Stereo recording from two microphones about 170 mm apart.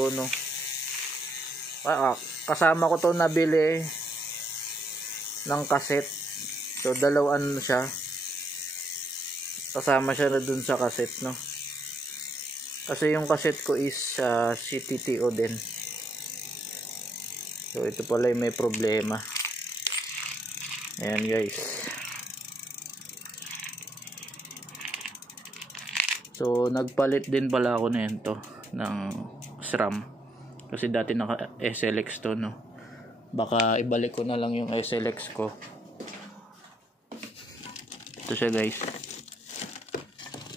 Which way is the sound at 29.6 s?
10° right (ahead or behind).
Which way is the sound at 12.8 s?
10° left (ahead or behind).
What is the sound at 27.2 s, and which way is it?
Speech, centre (ahead or behind).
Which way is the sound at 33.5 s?
45° left (ahead or behind).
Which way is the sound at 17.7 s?
5° left (ahead or behind).